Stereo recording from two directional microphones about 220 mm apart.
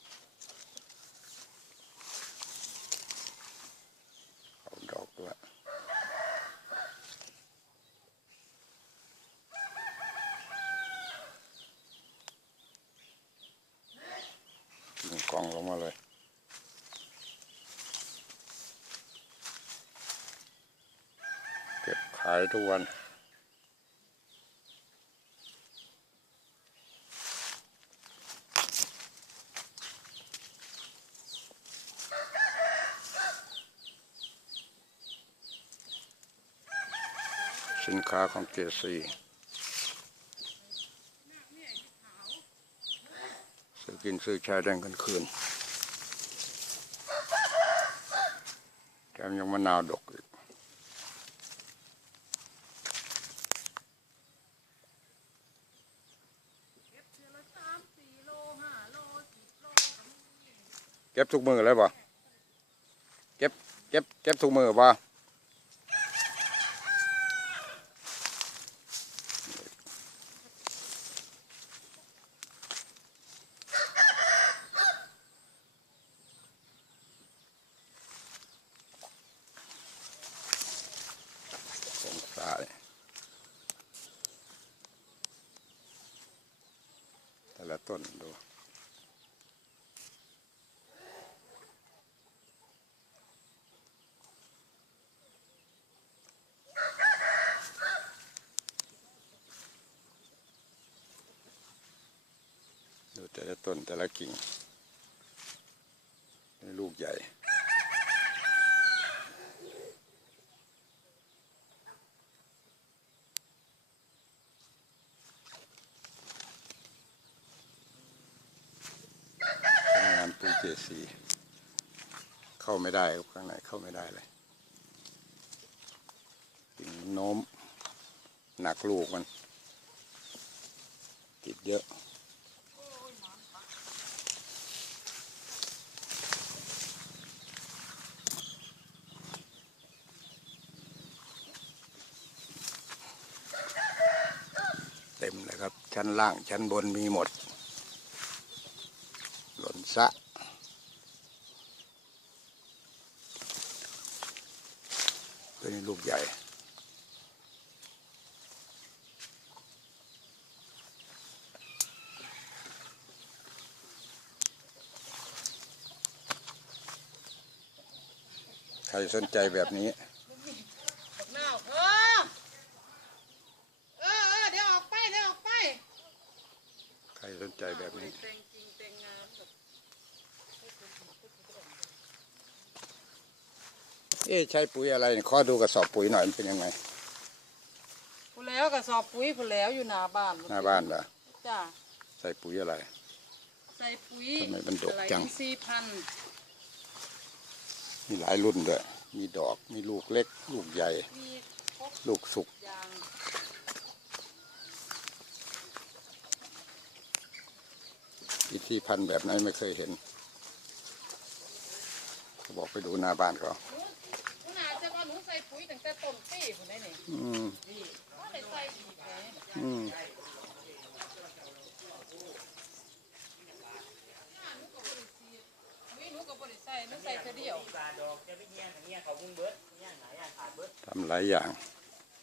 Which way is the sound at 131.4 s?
25° left (ahead or behind).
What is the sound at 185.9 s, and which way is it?
Speech, 15° left (ahead or behind).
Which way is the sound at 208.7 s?
25° left (ahead or behind).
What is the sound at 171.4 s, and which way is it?
Sheep, 50° right (ahead or behind).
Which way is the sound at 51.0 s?
10° right (ahead or behind).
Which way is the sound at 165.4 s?
15° right (ahead or behind).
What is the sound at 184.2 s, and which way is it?
Speech, 25° left (ahead or behind).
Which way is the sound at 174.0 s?
40° right (ahead or behind).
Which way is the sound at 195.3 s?
50° right (ahead or behind).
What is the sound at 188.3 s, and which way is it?
Speech, centre (ahead or behind).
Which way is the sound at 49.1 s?
5° left (ahead or behind).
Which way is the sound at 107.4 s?
45° right (ahead or behind).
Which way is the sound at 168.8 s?
10° left (ahead or behind).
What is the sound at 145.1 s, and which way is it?
Speech, 5° left (ahead or behind).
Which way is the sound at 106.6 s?
10° left (ahead or behind).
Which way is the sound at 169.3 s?
15° left (ahead or behind).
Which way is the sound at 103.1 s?
5° left (ahead or behind).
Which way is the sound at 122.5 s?
15° left (ahead or behind).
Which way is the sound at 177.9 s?
55° right (ahead or behind).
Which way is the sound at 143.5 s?
40° left (ahead or behind).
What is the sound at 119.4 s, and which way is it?
Chicken, 45° right (ahead or behind).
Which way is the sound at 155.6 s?
15° left (ahead or behind).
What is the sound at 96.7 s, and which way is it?
Chicken, 45° right (ahead or behind).